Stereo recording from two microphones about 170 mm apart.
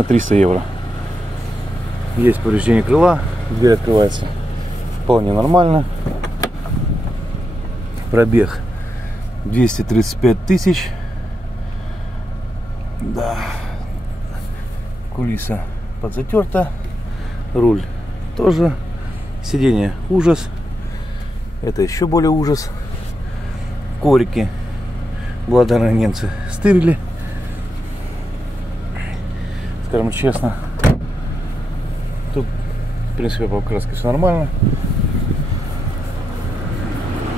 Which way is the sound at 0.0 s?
45° right (ahead or behind).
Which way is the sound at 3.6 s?
25° right (ahead or behind).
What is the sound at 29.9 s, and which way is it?
Speech, 10° right (ahead or behind).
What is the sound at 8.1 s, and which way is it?
Speech, 15° right (ahead or behind).